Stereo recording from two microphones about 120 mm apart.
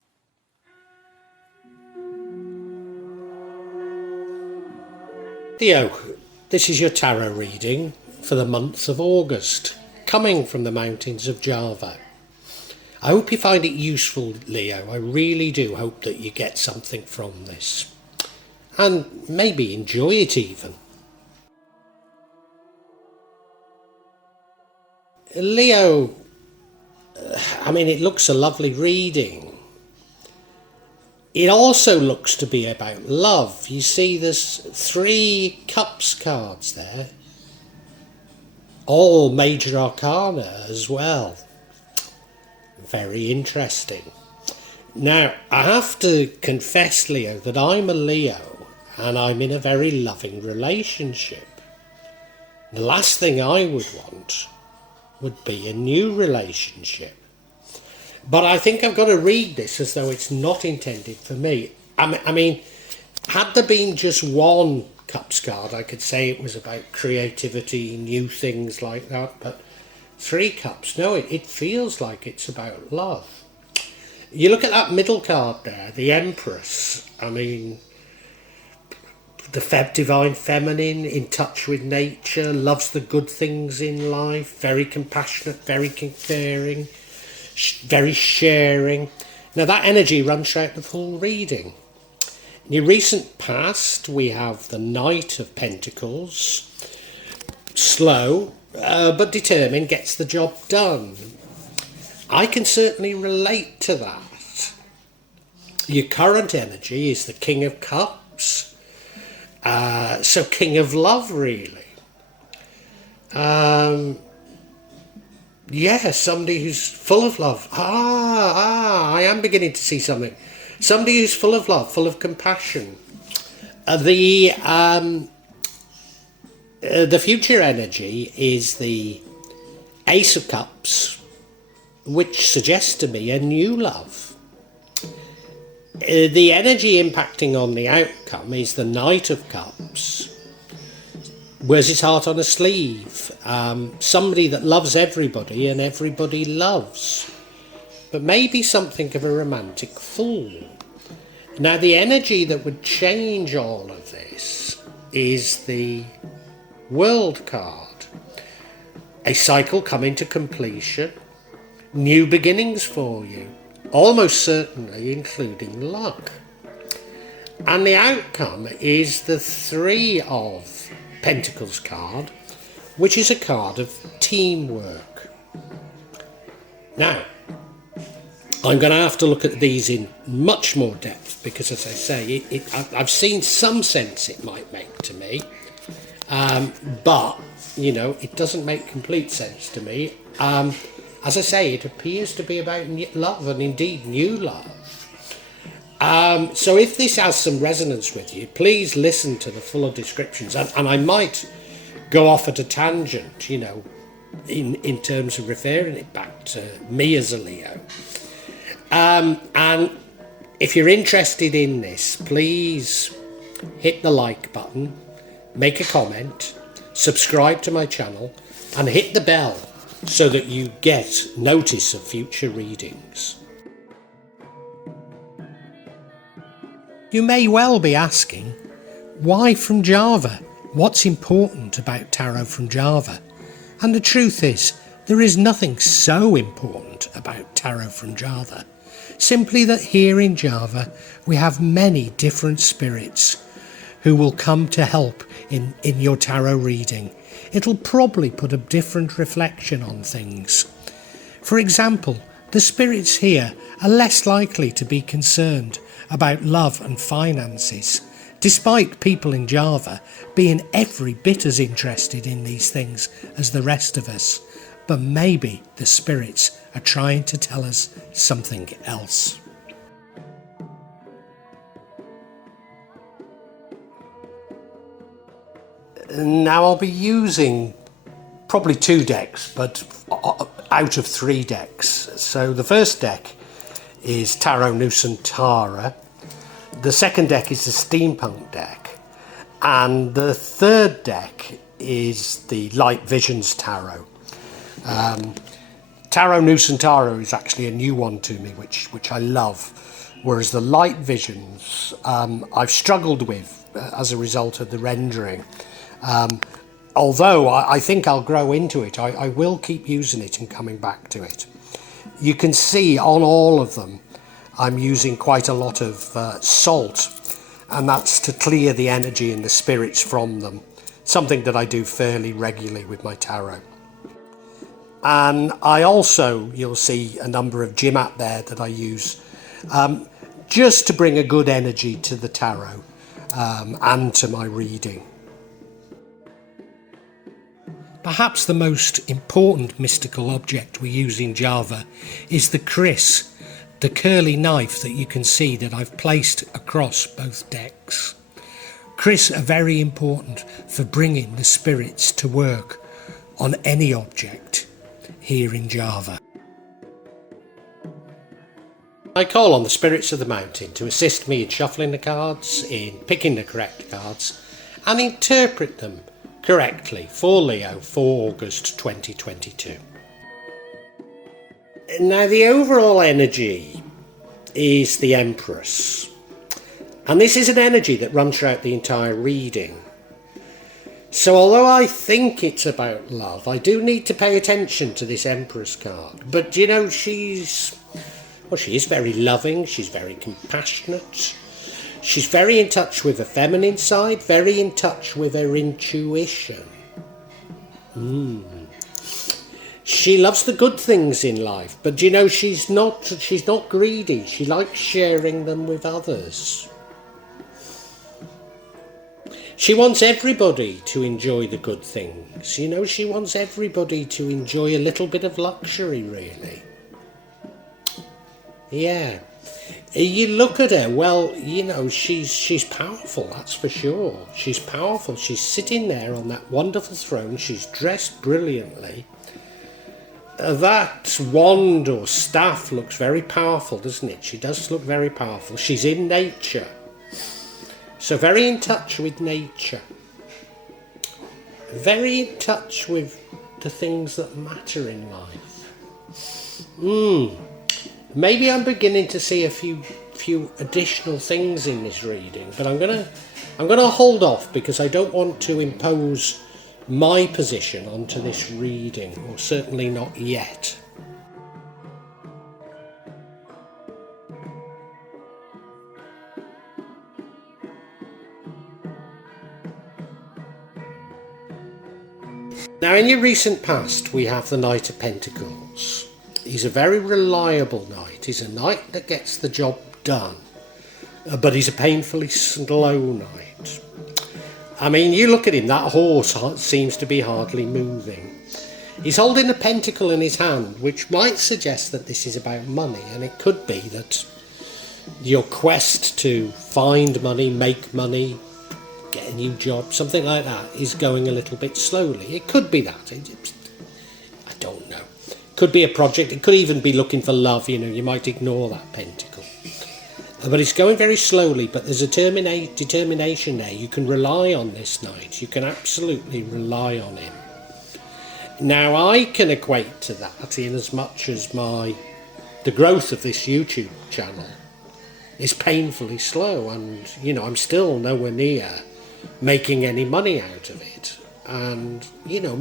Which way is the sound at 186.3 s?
65° left (ahead or behind).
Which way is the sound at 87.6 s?
60° left (ahead or behind).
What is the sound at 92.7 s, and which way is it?
Speech, 50° left (ahead or behind).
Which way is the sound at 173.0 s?
45° left (ahead or behind).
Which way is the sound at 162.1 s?
55° left (ahead or behind).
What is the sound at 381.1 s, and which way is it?
Speech, 60° left (ahead or behind).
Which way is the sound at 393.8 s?
55° left (ahead or behind).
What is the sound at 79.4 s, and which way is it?
Speech, 65° left (ahead or behind).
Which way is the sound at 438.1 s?
55° left (ahead or behind).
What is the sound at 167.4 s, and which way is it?
Speech, 55° left (ahead or behind).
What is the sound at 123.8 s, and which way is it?
Speech, 65° left (ahead or behind).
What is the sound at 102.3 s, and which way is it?
Speech, 70° left (ahead or behind).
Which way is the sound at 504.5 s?
50° left (ahead or behind).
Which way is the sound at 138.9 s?
55° left (ahead or behind).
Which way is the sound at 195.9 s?
55° left (ahead or behind).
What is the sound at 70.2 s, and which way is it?
Speech, 55° left (ahead or behind).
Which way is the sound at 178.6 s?
55° left (ahead or behind).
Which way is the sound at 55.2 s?
55° left (ahead or behind).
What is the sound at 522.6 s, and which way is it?
Speech, 50° left (ahead or behind).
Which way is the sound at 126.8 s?
55° left (ahead or behind).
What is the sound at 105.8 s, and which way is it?
Speech, 65° left (ahead or behind).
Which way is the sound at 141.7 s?
60° left (ahead or behind).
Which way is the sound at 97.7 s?
50° left (ahead or behind).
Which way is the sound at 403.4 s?
50° left (ahead or behind).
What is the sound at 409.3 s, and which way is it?
Speech, 55° left (ahead or behind).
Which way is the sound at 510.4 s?
50° left (ahead or behind).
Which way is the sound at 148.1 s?
65° left (ahead or behind).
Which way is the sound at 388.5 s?
50° left (ahead or behind).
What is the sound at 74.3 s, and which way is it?
Speech, 60° left (ahead or behind).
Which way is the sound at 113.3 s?
70° left (ahead or behind).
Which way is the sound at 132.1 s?
50° left (ahead or behind).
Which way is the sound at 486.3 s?
65° left (ahead or behind).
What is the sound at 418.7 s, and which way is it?
Speech, 55° left (ahead or behind).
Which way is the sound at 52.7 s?
60° left (ahead or behind).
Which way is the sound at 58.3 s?
65° left (ahead or behind).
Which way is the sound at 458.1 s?
45° left (ahead or behind).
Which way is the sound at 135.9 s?
50° left (ahead or behind).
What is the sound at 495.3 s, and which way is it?
Speech, 45° left (ahead or behind).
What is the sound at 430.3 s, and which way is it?
Speech, 60° left (ahead or behind).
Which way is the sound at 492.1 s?
75° left (ahead or behind).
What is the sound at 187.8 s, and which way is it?
Speech, 60° left (ahead or behind).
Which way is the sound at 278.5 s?
Centre (ahead or behind).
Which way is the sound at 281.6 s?
15° left (ahead or behind).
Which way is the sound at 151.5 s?
50° left (ahead or behind).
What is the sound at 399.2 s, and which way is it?
Speech, 45° left (ahead or behind).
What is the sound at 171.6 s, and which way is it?
Speech, 55° left (ahead or behind).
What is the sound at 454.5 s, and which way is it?
Speech, 55° left (ahead or behind).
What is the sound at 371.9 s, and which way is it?
Speech, 55° left (ahead or behind).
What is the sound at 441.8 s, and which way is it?
Speech, 50° left (ahead or behind).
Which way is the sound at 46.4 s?
90° left.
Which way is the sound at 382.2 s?
50° left (ahead or behind).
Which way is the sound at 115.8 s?
65° left (ahead or behind).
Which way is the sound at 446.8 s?
40° left (ahead or behind).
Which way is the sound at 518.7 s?
55° left (ahead or behind).